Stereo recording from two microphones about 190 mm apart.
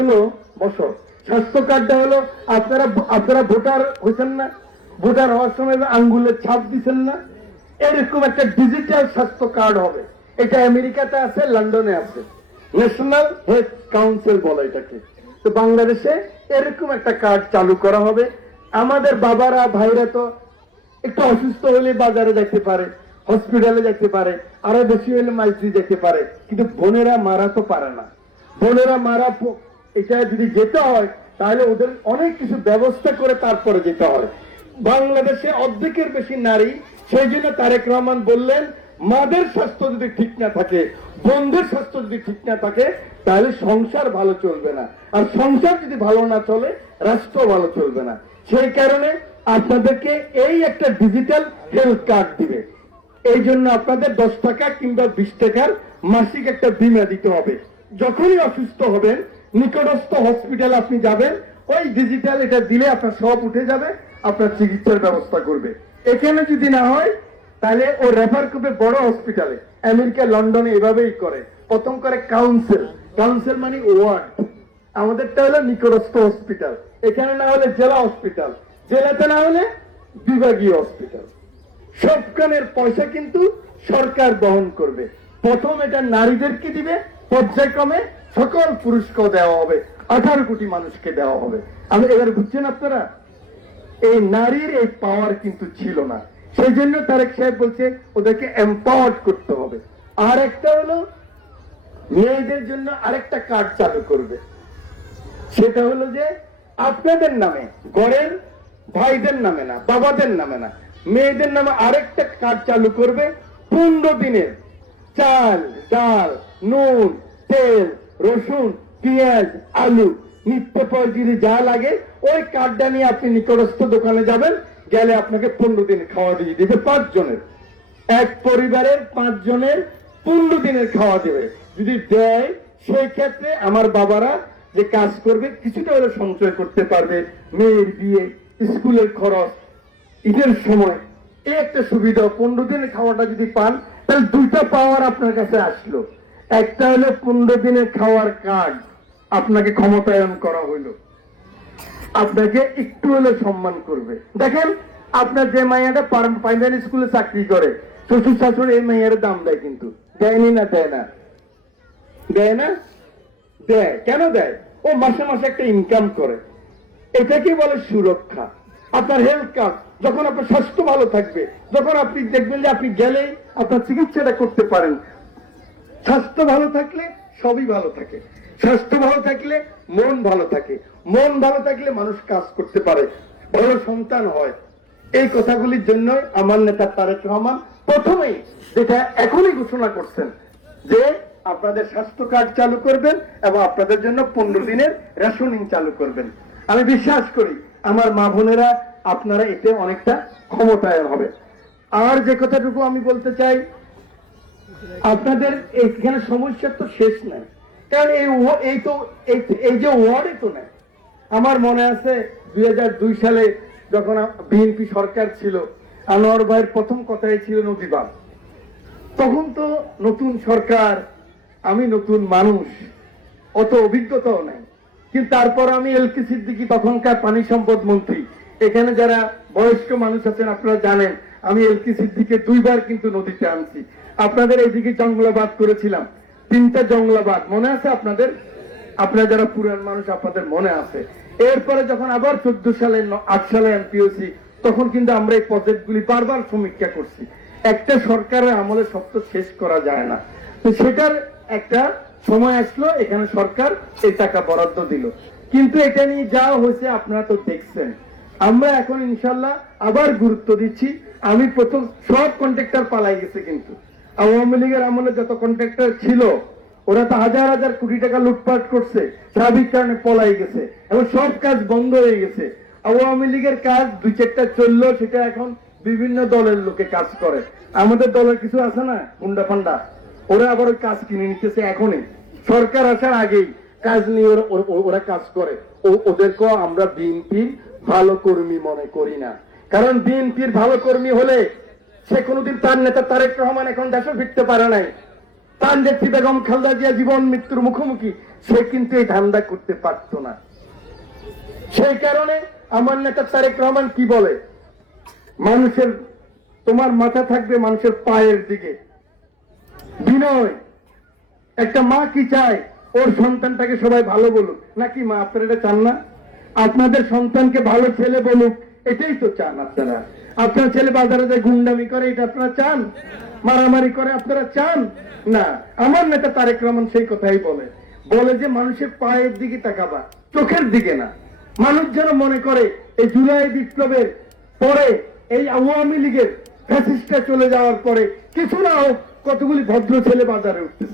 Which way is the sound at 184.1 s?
55° left (ahead or behind).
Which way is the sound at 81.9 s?
45° right (ahead or behind).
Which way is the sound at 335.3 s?
25° right (ahead or behind).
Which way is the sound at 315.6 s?
40° right (ahead or behind).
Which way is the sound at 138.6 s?
25° right (ahead or behind).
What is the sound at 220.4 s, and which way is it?
A man's voice, 25° right (ahead or behind).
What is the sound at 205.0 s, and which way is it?
A man's voice, 30° right (ahead or behind).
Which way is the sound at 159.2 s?
25° right (ahead or behind).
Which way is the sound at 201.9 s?
15° right (ahead or behind).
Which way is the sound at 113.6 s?
35° right (ahead or behind).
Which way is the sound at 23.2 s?
30° right (ahead or behind).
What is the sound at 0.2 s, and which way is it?
A man's voice, 30° right (ahead or behind).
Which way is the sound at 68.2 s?
15° right (ahead or behind).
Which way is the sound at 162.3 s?
40° right (ahead or behind).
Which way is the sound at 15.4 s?
20° right (ahead or behind).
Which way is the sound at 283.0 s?
15° right (ahead or behind).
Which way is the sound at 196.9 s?
40° left (ahead or behind).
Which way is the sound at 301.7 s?
30° right (ahead or behind).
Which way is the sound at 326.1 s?
30° right (ahead or behind).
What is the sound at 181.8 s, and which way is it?
Speech, 45° left (ahead or behind).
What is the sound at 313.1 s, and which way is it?
A man's voice, 30° right (ahead or behind).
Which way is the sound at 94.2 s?
25° right (ahead or behind).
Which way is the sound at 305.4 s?
30° right (ahead or behind).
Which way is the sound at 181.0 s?
45° left (ahead or behind).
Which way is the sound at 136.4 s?
40° right (ahead or behind).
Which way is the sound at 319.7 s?
35° right (ahead or behind).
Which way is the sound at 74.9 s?
15° right (ahead or behind).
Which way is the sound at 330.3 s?
25° right (ahead or behind).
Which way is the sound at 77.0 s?
30° right (ahead or behind).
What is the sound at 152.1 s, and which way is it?
A man's voice, 20° right (ahead or behind).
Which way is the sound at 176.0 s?
35° left (ahead or behind).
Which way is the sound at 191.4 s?
40° left (ahead or behind).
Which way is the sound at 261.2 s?
35° right (ahead or behind).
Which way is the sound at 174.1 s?
10° left (ahead or behind).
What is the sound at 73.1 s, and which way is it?
Speech, 30° right (ahead or behind).